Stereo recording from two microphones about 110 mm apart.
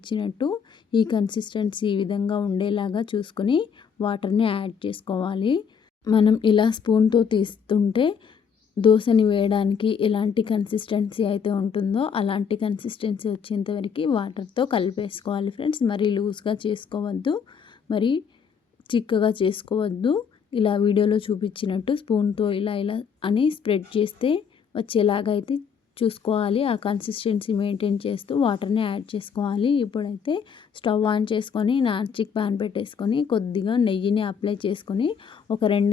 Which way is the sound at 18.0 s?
50° left (ahead or behind).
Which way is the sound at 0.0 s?
45° left (ahead or behind).